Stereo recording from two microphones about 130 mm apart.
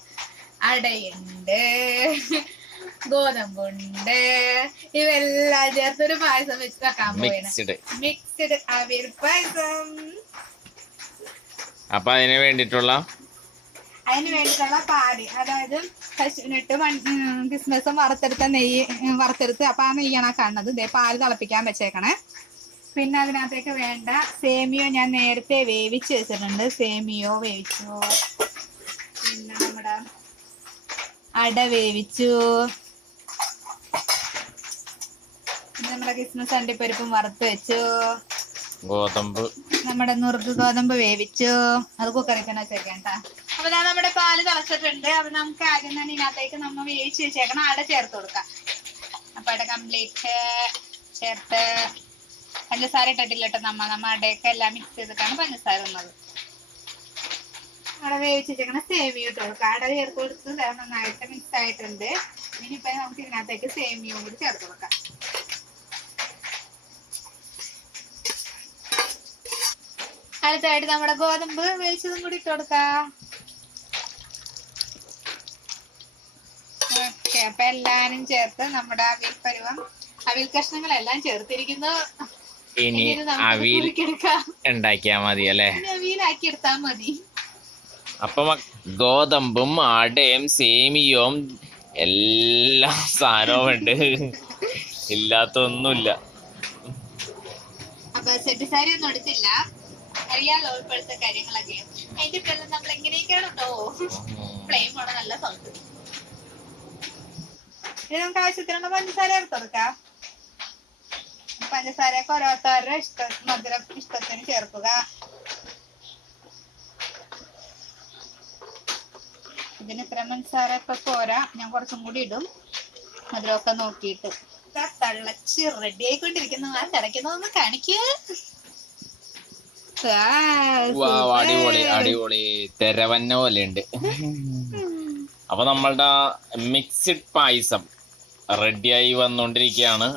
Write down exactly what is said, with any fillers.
അടയുണ്ട്, ഗോതമ്പുണ്ട്, ഇതെല്ലാം ചേർത്തൊരു പായസം വെച്ച് വെക്കാൻ പോയാണ്. മിക്സ്ഡ് അവിയൽ പായസം. അപ്പൊ അതിന് വേണ്ടിട്ടുള്ള അതിന് വേണ്ടിയിട്ടുള്ള പാല്, അതായത് കശുവിനിട്ട് കിസ്മിസും വറുത്തെടുത്ത നെയ്യ് വറുത്തെടുത്ത് അപ്പൊ ആ നെയ്യാണ് കാണുന്നത്. ഇതേ പാല് തിളപ്പിക്കാൻ വെച്ചേക്കണേ. പിന്നെ അതിനകത്തേക്ക് വേണ്ട സേമിയോ ഞാൻ നേരത്തെ വേവിച്ച് വെച്ചിട്ടുണ്ട്. സേമിയോ വേവിച്ചു, പിന്നെ നമ്മുടെ അട വേവിച്ചു, പിന്നെ നമ്മുടെ കിസ്മിസ് അണ്ടിപ്പരിപ്പും വറുത്ത് വെച്ചു, ഗോതമ്പ് നമ്മുടെ നുറുക്ക് ഗോതമ്പ് വേവിച്ചു. അത് കുക്കറിക്കണ വെച്ചേക്കേണ്ട. അപ്പൊ ഞാൻ നമ്മുടെ പാല് തിളച്ചിട്ടുണ്ട്. അപ്പൊ നമുക്ക് ആദ്യം തന്നെ ഇതിനകത്തേക്ക് നമ്മൾ വേവിച്ച് വെച്ചേക്കണം അട ചേർത്ത് കൊടുക്കാം. അപ്പൊ അട കംപ്ലീറ്റ് ചേർത്ത് പഞ്ചസാര ഇട്ടിട്ടില്ല കേട്ടോ. നമ്മ നമ്മ അടയൊക്കെ എല്ലാം മിക്സ് ചെയ്തിട്ടാണ് പഞ്ചസാര ഇടുന്നത്. അട വേവിച്ച് വെച്ചേക്കണം സേമിയോ ഇട്ട് കൊടുക്കുക. അട ചേർത്ത് കൊടുത്ത് നന്നായിട്ട് മിക്സ് ആയിട്ടുണ്ട്. ഇനിയിപ്പോ നമുക്ക് ഇതിനകത്തേക്ക് സേമിയോ കൂടി ചേർത്ത് കൊടുക്കാം. അടുത്തായിട്ട് നമ്മുടെ ഗോതമ്പ് വേവിച്ചതും കൂടി ഇട്ട് കൊടുക്കാം. ഓക്കെ, അപ്പൊ എല്ലാരും ചേർത്ത് നമ്മുടെ അവിയൽ പരുവം അവിയൽ കഷ്ണങ്ങളെല്ലാം ചേർത്തിരിക്കുന്നു. ഇനി അവിയൽ ഉണ്ടാക്കിയാ മതി അല്ലേ? അവിയലാക്കി എടുത്താ മതി. അപ്പൊ ഗോതമ്പും അടയും സേമിയവും എല്ലാ സാധനവും ഉണ്ട്, ഇല്ലാത്തൊന്നുമില്ല. അപ്പൊ സെറ്റ് സാരി ഒന്നും എടുത്തില്ല, അറിയാലോ ഇപ്പോഴത്തെ കാര്യങ്ങളൊക്കെ. അതിന്റെ പേരിൽ നമ്മൾ എങ്ങനെയൊക്കെയാണ് കേട്ടോ ഫ്ലെയിം ആണ് നല്ല സൗണ്ട്. ഇത് നമുക്ക് ആവശ്യത്തിനുള്ള പഞ്ചസാര ചേർത്ത് കൊടുക്കാം. പഞ്ചസാരയൊക്കെ ഓരോരുത്തരുടെ ഇഷ്ട മധുരം ഇഷ്ടത്തിന് ചേർക്കുക. ഇതിന് ഇത്ര പഞ്ചസാര ഒക്കെ പോരാ, ഞാൻ കുറച്ചും കൂടി ഇടും മധുരമൊക്കെ നോക്കിയിട്ട്. തള്ളച്ച് റെഡി ആയിക്കൊണ്ടിരിക്കുന്നു. ആ തിളയ്ക്കുന്നതൊന്ന് കാണിക്കൂ. അടിപൊളി അടിപൊളി തെരവന്ന പോലെ ഉണ്ട്. അപ്പൊ നമ്മളുടെ മിക്സ്ഡ് പായസം റെഡിയായി വന്നോണ്ടിരിക്കുകയാണ്.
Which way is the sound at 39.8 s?
35° right (ahead or behind).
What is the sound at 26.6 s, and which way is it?
Speech, 55° right (ahead or behind).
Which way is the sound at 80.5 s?
5° right (ahead or behind).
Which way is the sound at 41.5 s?
25° right (ahead or behind).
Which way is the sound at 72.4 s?
20° right (ahead or behind).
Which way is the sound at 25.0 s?
70° right (ahead or behind).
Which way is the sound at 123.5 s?
90° right.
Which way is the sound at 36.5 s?
45° right (ahead or behind).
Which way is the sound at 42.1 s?
40° right (ahead or behind).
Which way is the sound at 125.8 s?
15° right (ahead or behind).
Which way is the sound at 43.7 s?
10° left (ahead or behind).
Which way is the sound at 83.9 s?
5° left (ahead or behind).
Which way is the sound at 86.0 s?
5° left (ahead or behind).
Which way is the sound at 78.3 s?
35° right (ahead or behind).